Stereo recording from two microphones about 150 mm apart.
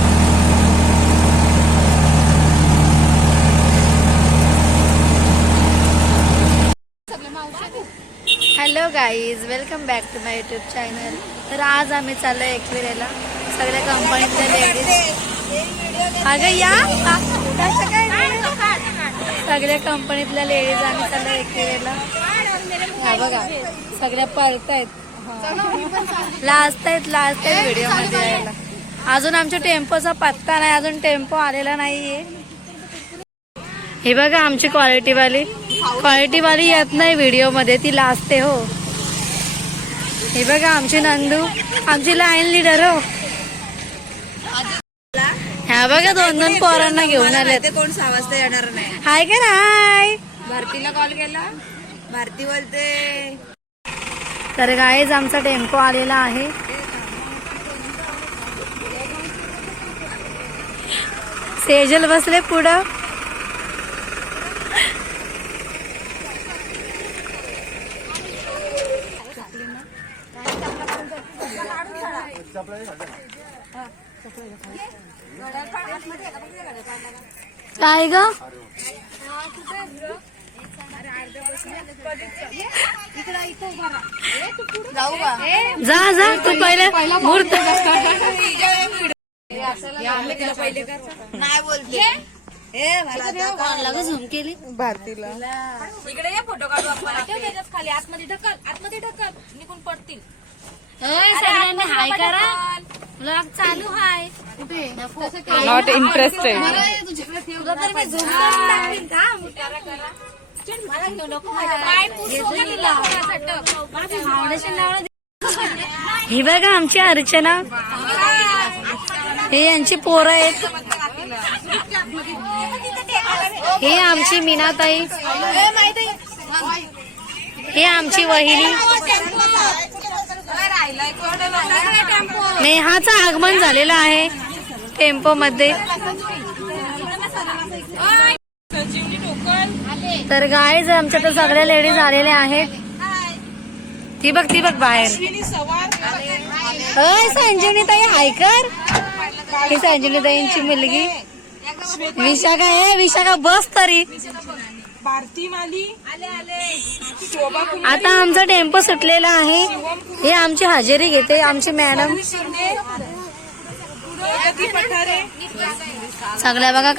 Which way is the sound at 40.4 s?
10° left (ahead or behind).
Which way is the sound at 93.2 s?
35° left (ahead or behind).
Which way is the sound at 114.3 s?
20° right (ahead or behind).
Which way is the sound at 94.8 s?
25° left (ahead or behind).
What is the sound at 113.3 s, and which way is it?
A woman's voice, 70° left (ahead or behind).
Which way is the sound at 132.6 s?
5° left (ahead or behind).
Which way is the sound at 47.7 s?
90° left.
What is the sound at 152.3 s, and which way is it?
A woman's voice, 35° left (ahead or behind).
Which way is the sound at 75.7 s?
20° left (ahead or behind).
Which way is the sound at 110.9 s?
70° left (ahead or behind).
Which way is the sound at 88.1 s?
65° left (ahead or behind).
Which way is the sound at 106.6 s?
70° left (ahead or behind).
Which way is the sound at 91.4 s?
50° left (ahead or behind).